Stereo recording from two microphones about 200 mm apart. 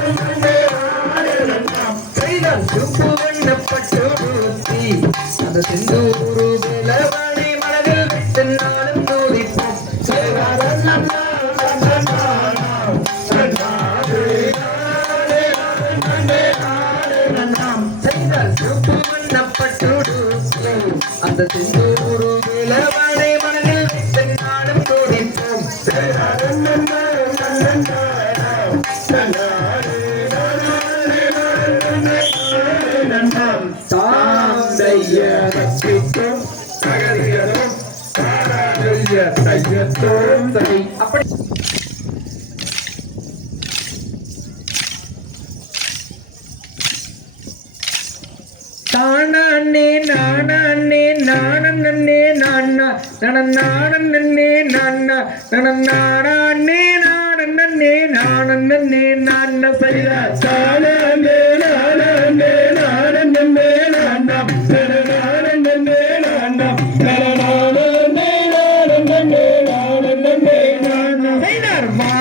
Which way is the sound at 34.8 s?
60° left (ahead or behind).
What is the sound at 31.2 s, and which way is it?
Music, 55° left (ahead or behind).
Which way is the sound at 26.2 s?
60° left (ahead or behind).